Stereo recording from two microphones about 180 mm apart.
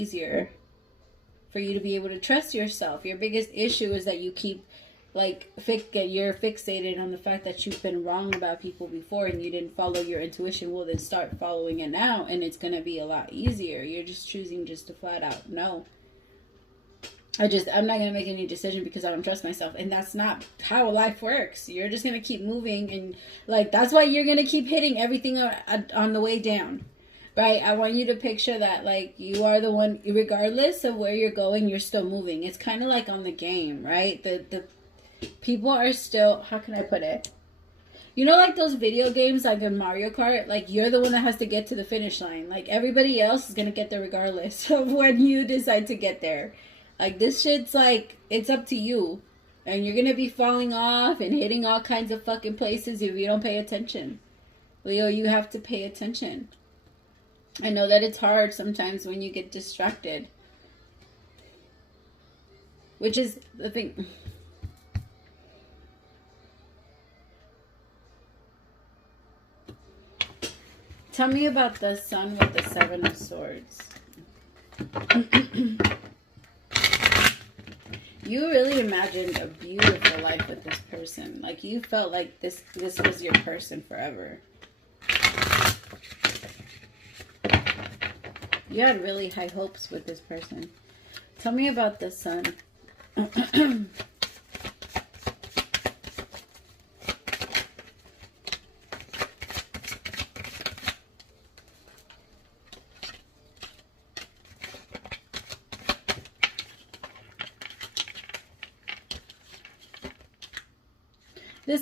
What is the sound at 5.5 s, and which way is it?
Speech, 15° right (ahead or behind).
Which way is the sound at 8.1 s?
20° right (ahead or behind).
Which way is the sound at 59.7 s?
15° right (ahead or behind).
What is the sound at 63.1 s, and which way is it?
Speech, 15° right (ahead or behind).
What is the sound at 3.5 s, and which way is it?
Speech, 15° right (ahead or behind).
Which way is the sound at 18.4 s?
15° right (ahead or behind).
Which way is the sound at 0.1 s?
15° right (ahead or behind).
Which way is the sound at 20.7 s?
15° right (ahead or behind).